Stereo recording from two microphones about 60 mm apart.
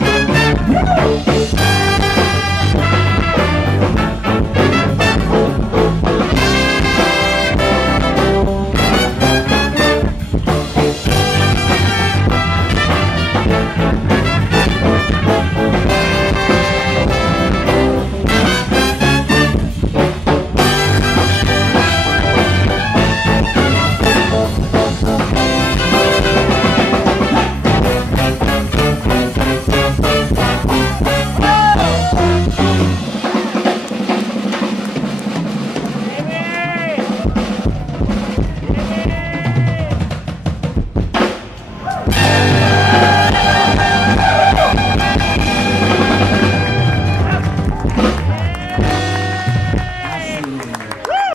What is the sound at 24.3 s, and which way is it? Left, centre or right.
Music, centre.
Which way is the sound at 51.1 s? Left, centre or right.
Centre.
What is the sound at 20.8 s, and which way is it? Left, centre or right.
Music, left.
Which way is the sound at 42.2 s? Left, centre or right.
Centre.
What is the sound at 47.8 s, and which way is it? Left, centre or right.
Music, centre.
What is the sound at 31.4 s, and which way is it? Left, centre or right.
Music, centre.